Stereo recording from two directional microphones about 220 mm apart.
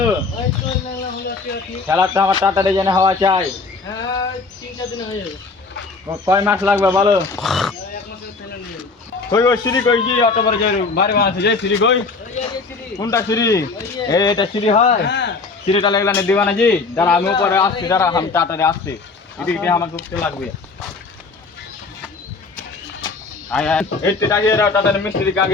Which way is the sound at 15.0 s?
50° left (ahead or behind).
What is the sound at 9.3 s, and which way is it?
A man's voice, 15° left (ahead or behind).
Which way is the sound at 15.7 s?
20° left (ahead or behind).